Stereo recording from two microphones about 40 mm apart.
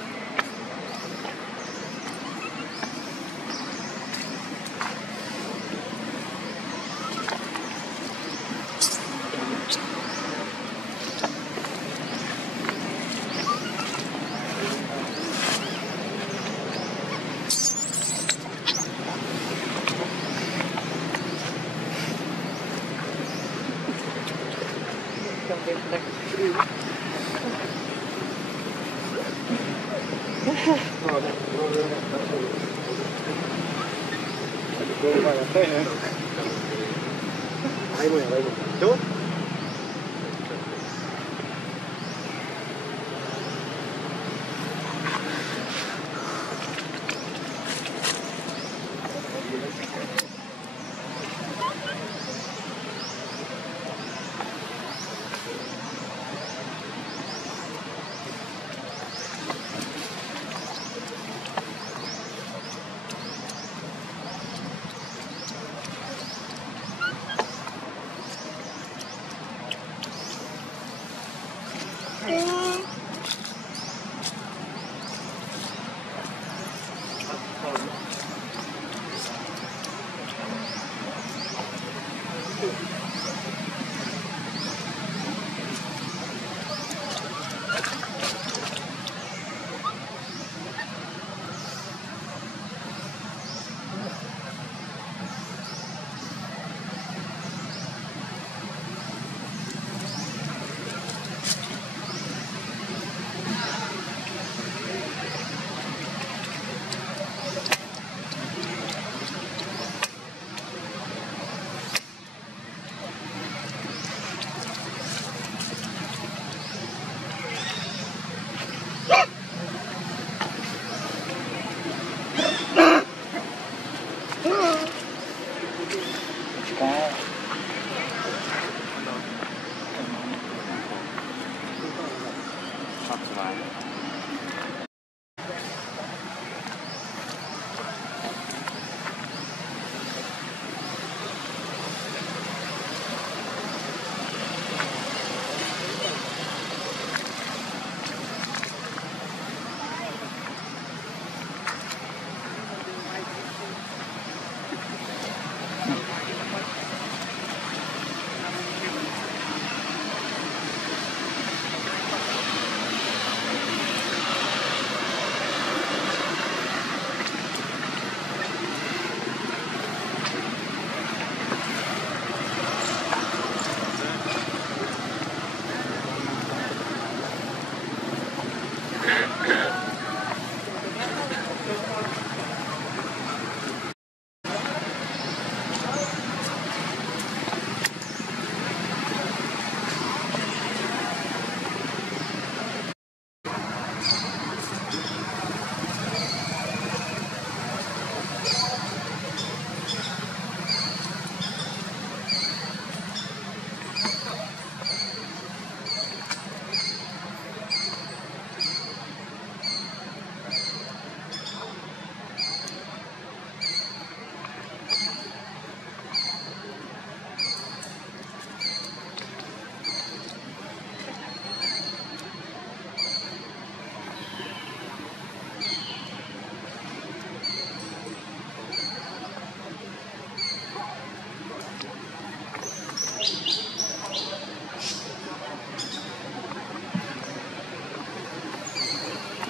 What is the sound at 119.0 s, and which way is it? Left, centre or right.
Bow-wow, centre.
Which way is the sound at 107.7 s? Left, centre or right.
Centre.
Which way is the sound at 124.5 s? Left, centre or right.
Centre.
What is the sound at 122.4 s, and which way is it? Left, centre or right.
Dog, centre.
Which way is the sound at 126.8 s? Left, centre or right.
Left.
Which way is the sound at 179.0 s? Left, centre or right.
Centre.